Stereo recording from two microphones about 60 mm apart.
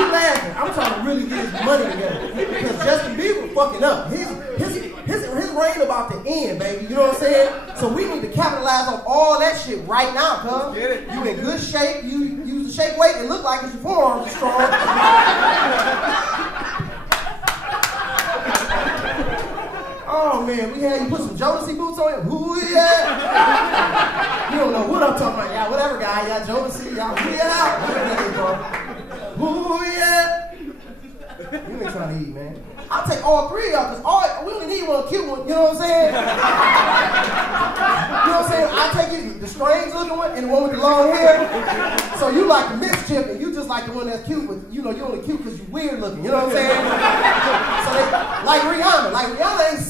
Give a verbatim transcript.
laughing. I'm trying to really get his money together because Justin Bieber fucking up. His his his his reign about to end, baby. You know what I'm saying? So we need to capitalize on all that shit right now, cuz. You in good shape. You use the shake weight. It look like your forearms are strong. Oh man, we had you put some Jodeci boots on him. Who yeah? You don't know what I'm talking about, y'all. Whatever, guy, y'all Jodeci, y'all. Who yeah? Who yeah? You ain't trying to eat, man. I'll take all three of y'all, because all we only need one cute one, you know what I'm saying? You know what I'm saying? I'll take you the strange looking one and the one with the long hair. So you like the mischief and you just like the one that's cute, but you know you're only cute because you're weird looking, you know what I'm saying? So they, like Rihanna, like Rihanna ain't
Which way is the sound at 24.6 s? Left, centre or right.
Right.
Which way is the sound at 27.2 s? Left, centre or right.
Right.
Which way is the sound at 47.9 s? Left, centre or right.
Right.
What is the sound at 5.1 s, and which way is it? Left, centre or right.
A man's voice, right.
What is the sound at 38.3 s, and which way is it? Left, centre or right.
Music, right.